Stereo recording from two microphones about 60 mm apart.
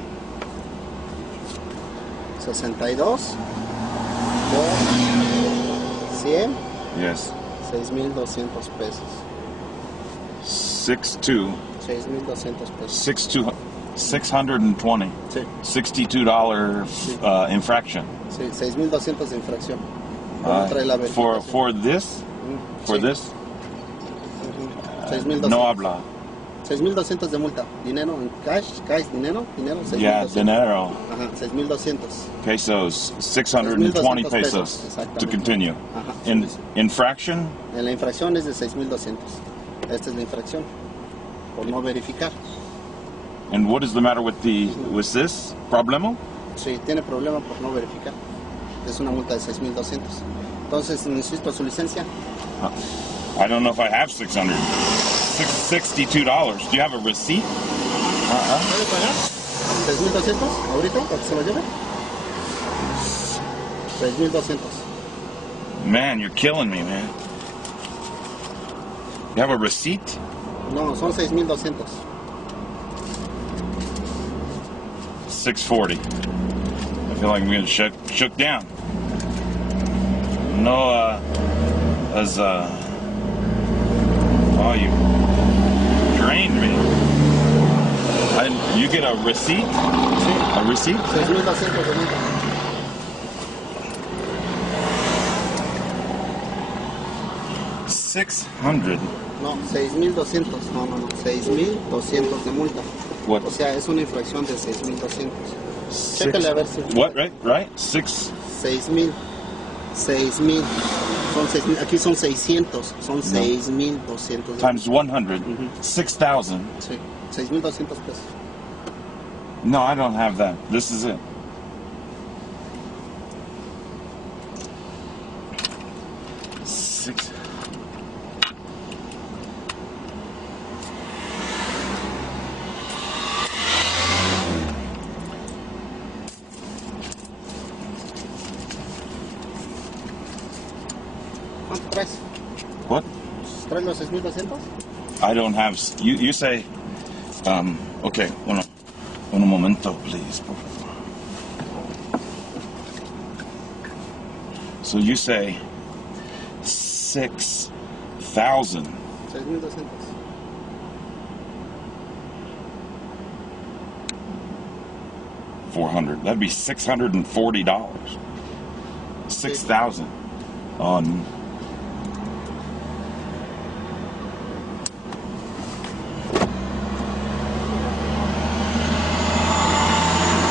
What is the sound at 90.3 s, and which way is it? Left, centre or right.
Vehicle, centre.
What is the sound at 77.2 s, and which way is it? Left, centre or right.
Speech, centre.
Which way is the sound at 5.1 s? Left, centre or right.
Centre.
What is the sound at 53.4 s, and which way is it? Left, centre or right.
A man's voice, centre.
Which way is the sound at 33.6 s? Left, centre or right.
Centre.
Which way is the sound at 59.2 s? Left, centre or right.
Centre.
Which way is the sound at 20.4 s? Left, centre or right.
Centre.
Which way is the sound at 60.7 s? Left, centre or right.
Centre.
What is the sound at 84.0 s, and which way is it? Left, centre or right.
Vehicle, centre.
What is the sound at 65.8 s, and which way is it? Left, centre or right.
A man's voice, centre.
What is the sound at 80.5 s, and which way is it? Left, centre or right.
Vehicle, centre.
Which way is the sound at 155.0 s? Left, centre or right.
Centre.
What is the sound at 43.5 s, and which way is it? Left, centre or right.
Speech, centre.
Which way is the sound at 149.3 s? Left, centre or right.
Centre.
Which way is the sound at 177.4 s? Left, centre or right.
Left.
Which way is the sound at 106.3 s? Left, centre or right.
Centre.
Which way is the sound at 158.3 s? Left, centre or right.
Centre.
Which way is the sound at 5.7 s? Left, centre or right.
Centre.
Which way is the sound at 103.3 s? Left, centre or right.
Centre.